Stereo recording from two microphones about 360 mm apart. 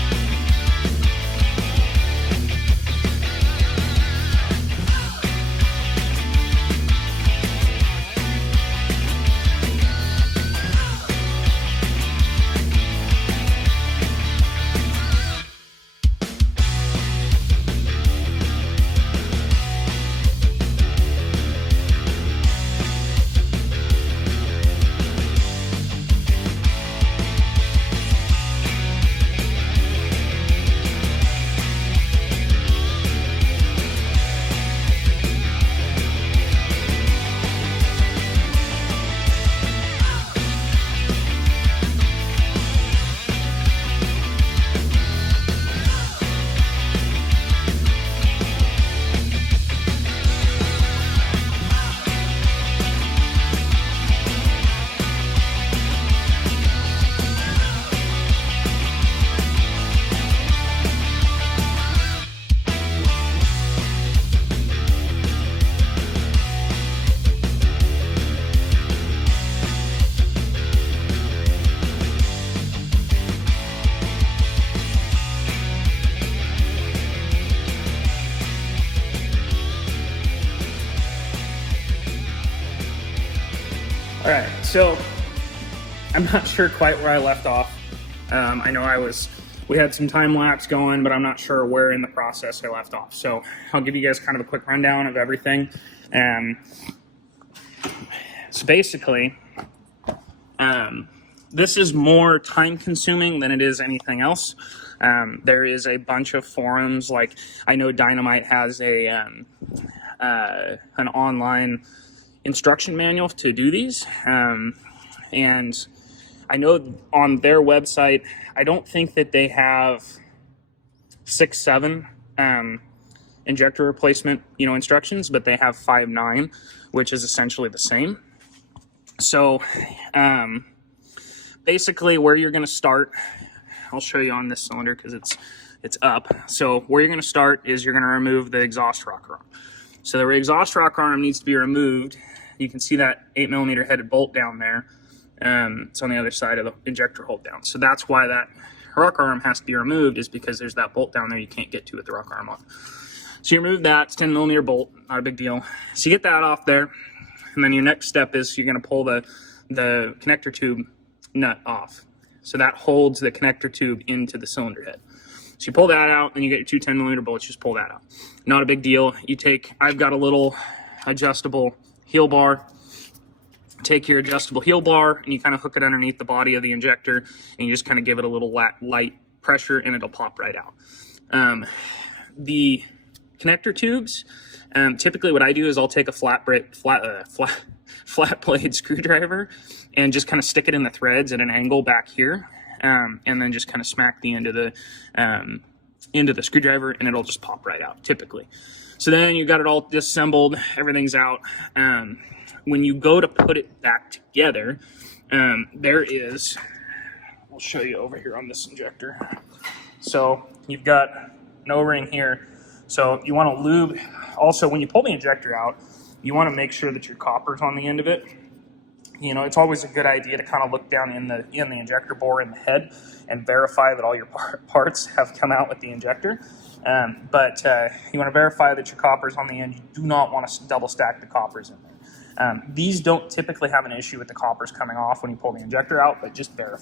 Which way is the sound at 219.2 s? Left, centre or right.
Centre.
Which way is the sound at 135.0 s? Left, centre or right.
Left.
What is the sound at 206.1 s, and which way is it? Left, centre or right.
Speech, centre.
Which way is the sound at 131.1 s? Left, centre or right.
Centre.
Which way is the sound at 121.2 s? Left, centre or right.
Centre.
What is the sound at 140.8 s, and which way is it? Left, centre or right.
Speech, left.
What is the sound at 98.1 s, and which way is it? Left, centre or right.
Speech, left.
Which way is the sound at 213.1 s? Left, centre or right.
Centre.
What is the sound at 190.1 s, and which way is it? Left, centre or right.
Speech, centre.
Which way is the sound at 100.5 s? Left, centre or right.
Centre.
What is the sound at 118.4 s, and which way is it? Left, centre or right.
Speech, centre.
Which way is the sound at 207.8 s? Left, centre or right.
Left.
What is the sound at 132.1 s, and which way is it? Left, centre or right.
Speech, centre.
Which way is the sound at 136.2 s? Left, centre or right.
Centre.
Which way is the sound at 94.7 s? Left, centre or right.
Centre.